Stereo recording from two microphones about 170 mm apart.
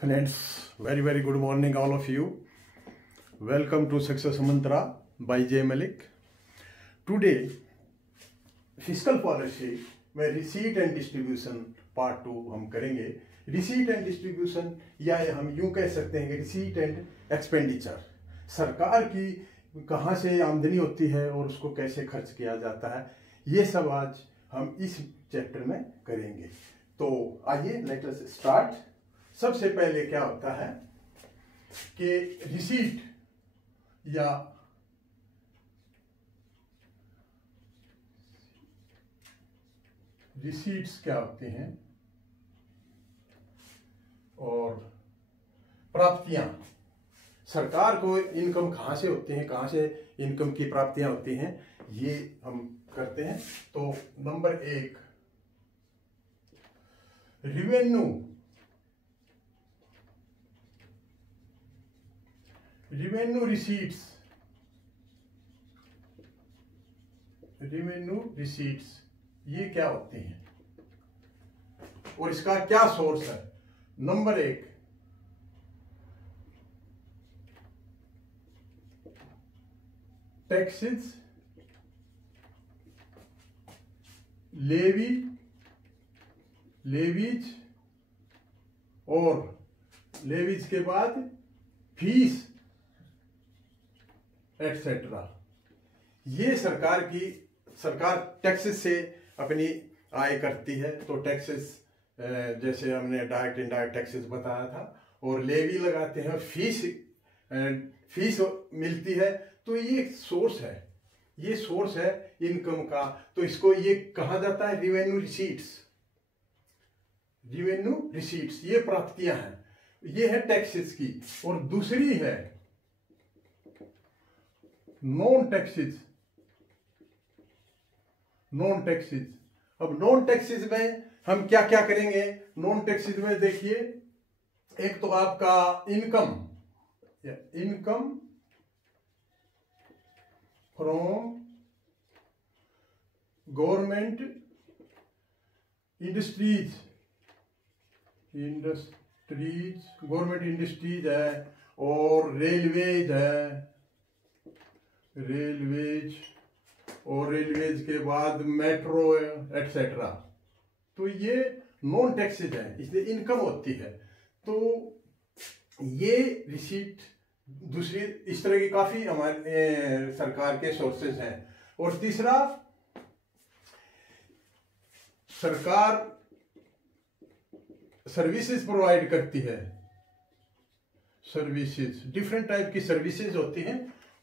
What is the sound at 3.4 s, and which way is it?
Speech, 10° right (ahead or behind).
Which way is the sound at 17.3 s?
20° right (ahead or behind).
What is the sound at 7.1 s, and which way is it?
Speech, 10° left (ahead or behind).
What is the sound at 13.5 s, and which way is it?
Speech, 10° right (ahead or behind).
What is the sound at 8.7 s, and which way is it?
Speech, 10° right (ahead or behind).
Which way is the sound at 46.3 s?
30° right (ahead or behind).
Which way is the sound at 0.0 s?
15° right (ahead or behind).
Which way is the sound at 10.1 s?
15° right (ahead or behind).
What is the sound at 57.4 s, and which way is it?
Speech, 25° right (ahead or behind).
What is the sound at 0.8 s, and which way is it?
Speech, 5° left (ahead or behind).